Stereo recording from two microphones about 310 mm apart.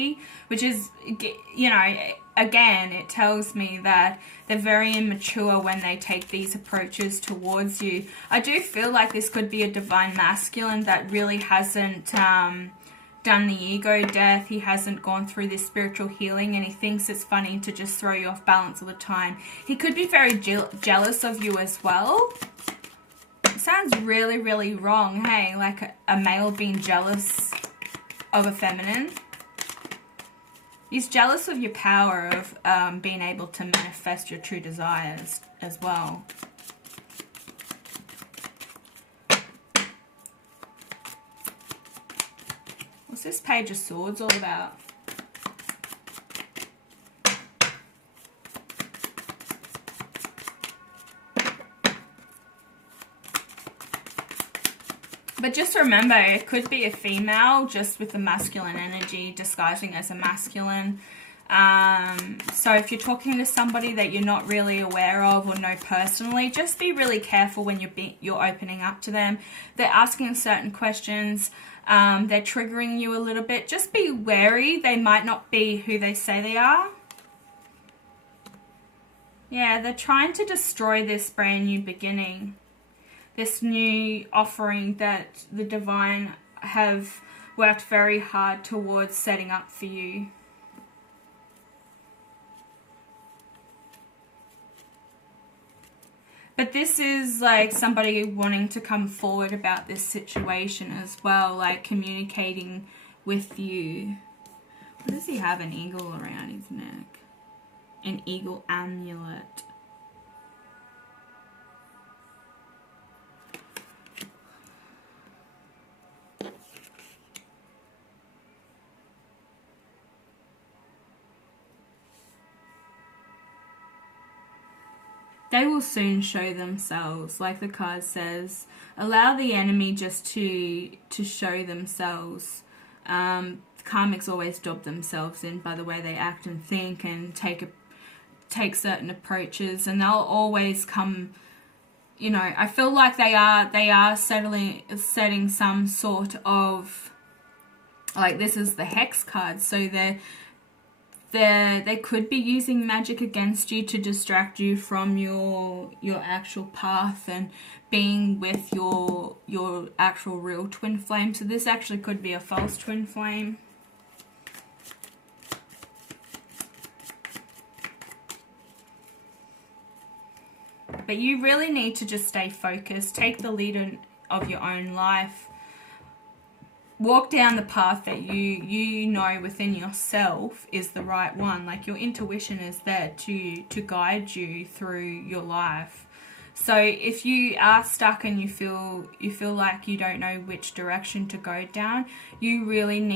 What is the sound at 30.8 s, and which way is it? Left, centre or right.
Speech, left.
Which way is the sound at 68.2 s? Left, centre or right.
Left.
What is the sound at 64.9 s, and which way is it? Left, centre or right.
A woman's voice, left.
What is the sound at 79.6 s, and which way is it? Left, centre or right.
A woman's voice, left.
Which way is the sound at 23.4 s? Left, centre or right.
Left.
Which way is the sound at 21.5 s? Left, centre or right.
Left.